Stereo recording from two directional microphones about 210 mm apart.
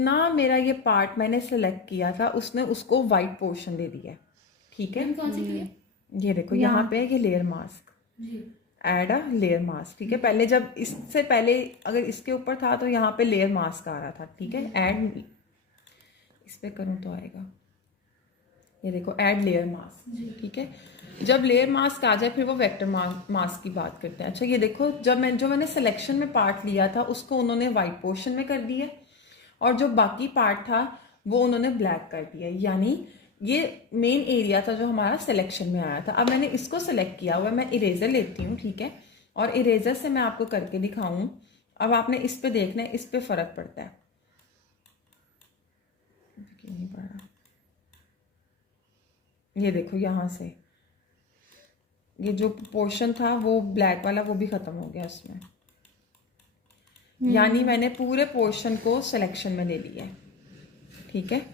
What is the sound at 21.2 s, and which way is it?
A woman's voice, 55° left (ahead or behind).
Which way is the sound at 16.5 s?
55° left (ahead or behind).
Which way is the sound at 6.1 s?
55° left (ahead or behind).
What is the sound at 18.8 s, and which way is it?
A woman's voice, 55° left (ahead or behind).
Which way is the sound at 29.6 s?
55° left (ahead or behind).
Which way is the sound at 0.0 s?
55° left (ahead or behind).